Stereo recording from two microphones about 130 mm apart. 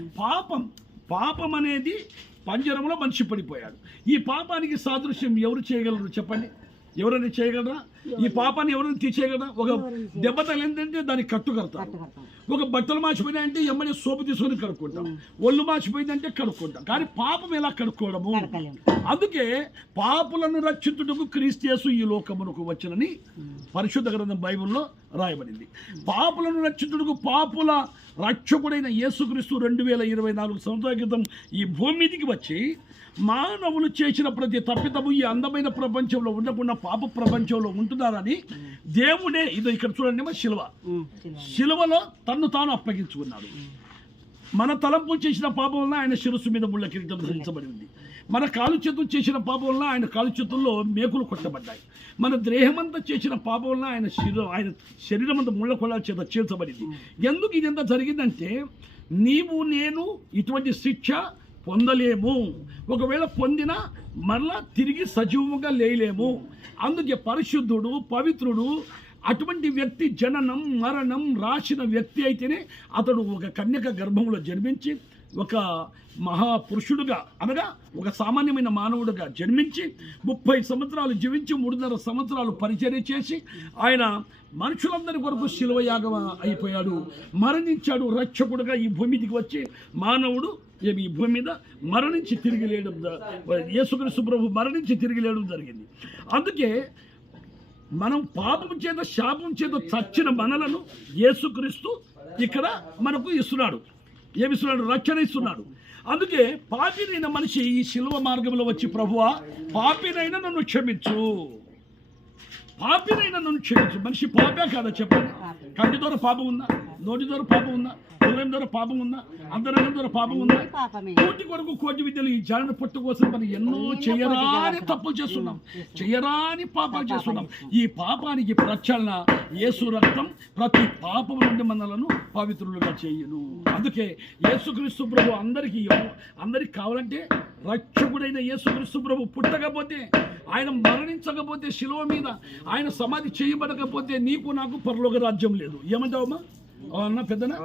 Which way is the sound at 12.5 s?
15° left (ahead or behind).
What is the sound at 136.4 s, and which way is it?
Speech, 5° left (ahead or behind).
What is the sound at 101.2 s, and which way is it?
A man's voice, 15° left (ahead or behind).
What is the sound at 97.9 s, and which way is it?
A man's voice, 10° left (ahead or behind).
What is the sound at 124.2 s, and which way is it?
A man's voice, 5° left (ahead or behind).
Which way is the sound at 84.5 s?
Centre (ahead or behind).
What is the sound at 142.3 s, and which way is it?
Speech, 5° right (ahead or behind).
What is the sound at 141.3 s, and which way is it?
A man's voice, 5° left (ahead or behind).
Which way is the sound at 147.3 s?
5° right (ahead or behind).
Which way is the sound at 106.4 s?
20° left (ahead or behind).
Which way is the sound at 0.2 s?
Centre (ahead or behind).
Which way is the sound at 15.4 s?
10° right (ahead or behind).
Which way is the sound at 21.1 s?
10° right (ahead or behind).